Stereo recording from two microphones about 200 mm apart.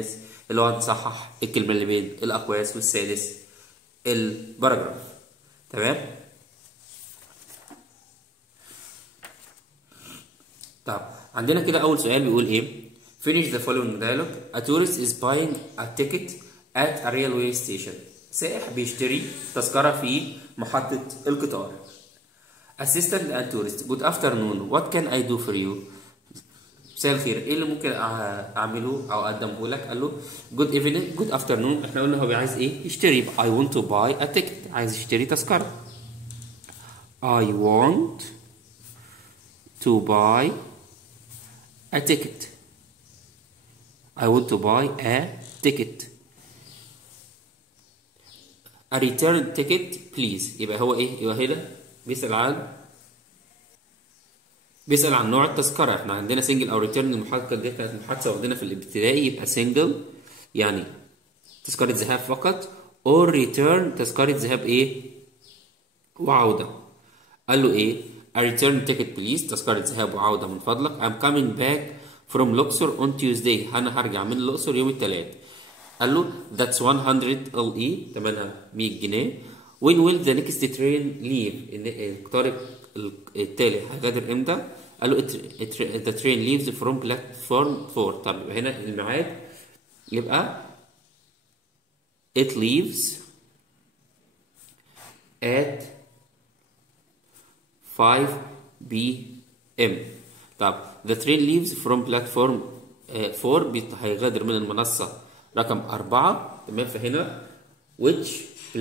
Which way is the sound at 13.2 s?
20° right (ahead or behind).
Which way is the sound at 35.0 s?
50° right (ahead or behind).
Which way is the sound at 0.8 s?
20° right (ahead or behind).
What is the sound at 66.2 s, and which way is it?
A man's voice, 40° right (ahead or behind).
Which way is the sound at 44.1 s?
50° right (ahead or behind).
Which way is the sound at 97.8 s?
35° right (ahead or behind).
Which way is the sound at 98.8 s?
35° right (ahead or behind).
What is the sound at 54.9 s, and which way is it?
Speech, 35° right (ahead or behind).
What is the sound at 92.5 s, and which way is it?
A man's voice, 40° right (ahead or behind).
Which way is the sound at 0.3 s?
15° right (ahead or behind).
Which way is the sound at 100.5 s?
30° right (ahead or behind).